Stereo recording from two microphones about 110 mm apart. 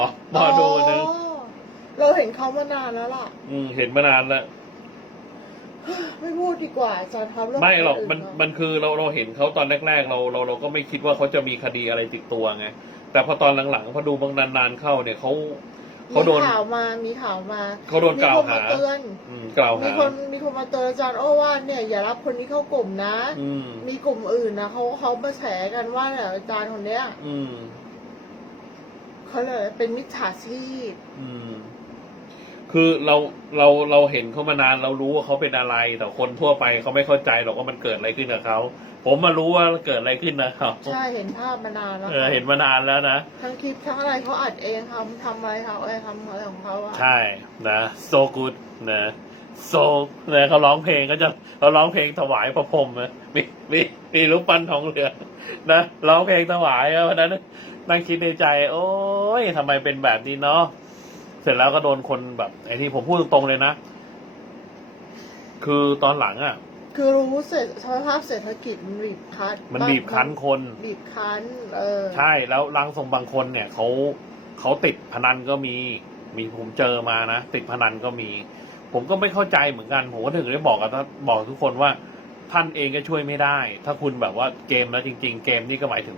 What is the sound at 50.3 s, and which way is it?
Speech, 40° right (ahead or behind).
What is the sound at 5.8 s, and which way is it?
Speech, 45° left (ahead or behind).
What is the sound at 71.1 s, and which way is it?
A woman's voice, 45° left (ahead or behind).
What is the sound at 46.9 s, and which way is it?
Speech, 35° right (ahead or behind).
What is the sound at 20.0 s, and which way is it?
Speech, 45° left (ahead or behind).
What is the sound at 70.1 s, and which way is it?
A man's voice, 35° right (ahead or behind).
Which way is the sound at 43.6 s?
40° left (ahead or behind).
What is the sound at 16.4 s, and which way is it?
Speech, 40° left (ahead or behind).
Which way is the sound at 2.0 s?
45° left (ahead or behind).